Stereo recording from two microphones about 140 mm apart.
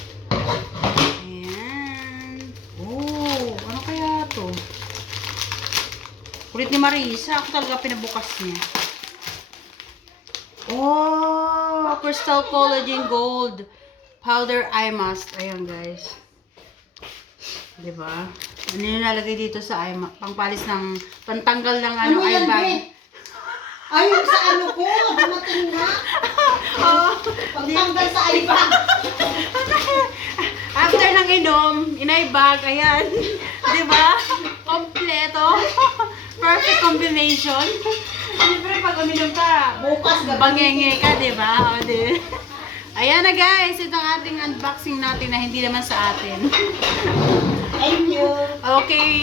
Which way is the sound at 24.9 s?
20° right (ahead or behind).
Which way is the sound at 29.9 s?
15° right (ahead or behind).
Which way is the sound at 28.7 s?
15° right (ahead or behind).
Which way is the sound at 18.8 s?
20° right (ahead or behind).